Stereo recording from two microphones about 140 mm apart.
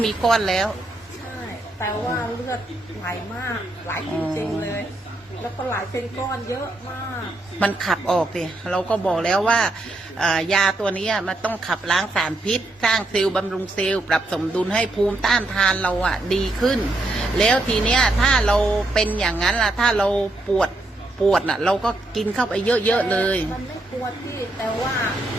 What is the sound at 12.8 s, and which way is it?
A man's voice, centre (ahead or behind).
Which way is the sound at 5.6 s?
20° left (ahead or behind).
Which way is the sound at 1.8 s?
20° left (ahead or behind).